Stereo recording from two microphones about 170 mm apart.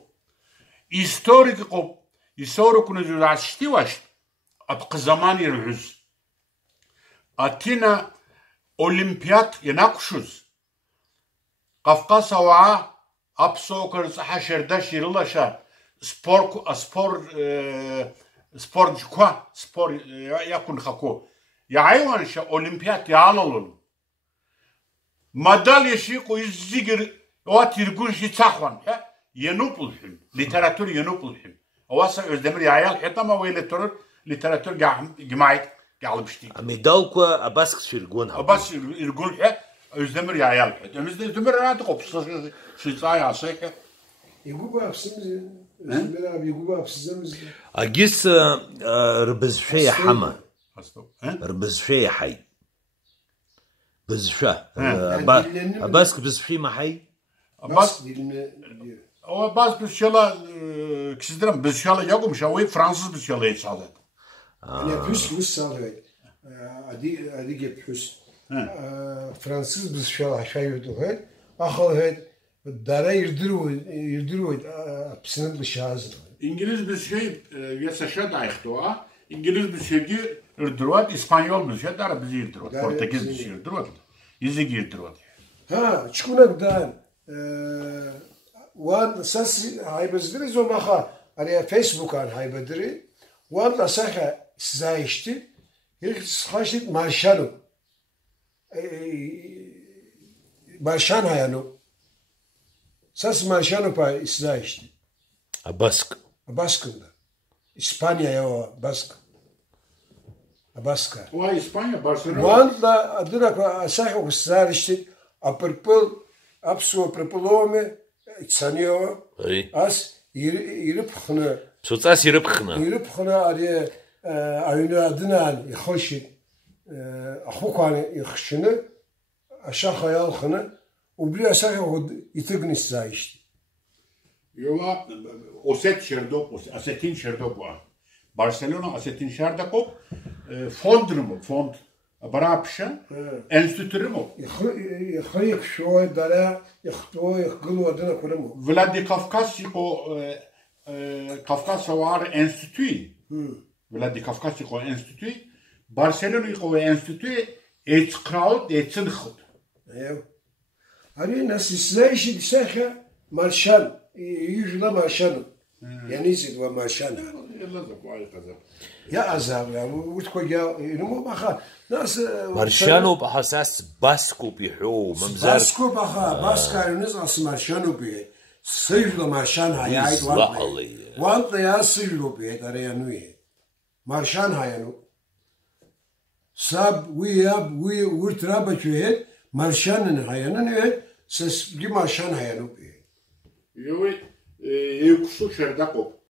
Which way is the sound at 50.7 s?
5° right (ahead or behind).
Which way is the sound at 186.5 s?
10° right (ahead or behind).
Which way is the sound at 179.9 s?
25° right (ahead or behind).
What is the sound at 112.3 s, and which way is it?
A man's voice, 10° right (ahead or behind).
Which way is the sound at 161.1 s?
70° right (ahead or behind).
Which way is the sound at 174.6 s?
20° right (ahead or behind).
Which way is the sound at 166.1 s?
60° right (ahead or behind).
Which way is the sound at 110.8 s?
5° right (ahead or behind).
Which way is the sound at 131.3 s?
10° right (ahead or behind).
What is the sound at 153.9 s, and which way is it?
A man's voice, 5° left (ahead or behind).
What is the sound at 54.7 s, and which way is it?
Speech, 5° right (ahead or behind).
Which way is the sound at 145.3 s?
75° right (ahead or behind).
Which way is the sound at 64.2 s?
20° right (ahead or behind).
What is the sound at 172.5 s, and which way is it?
Speech, 20° right (ahead or behind).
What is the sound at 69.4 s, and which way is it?
Speech, 15° right (ahead or behind).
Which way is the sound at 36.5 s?
20° right (ahead or behind).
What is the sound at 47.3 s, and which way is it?
Speech, 5° right (ahead or behind).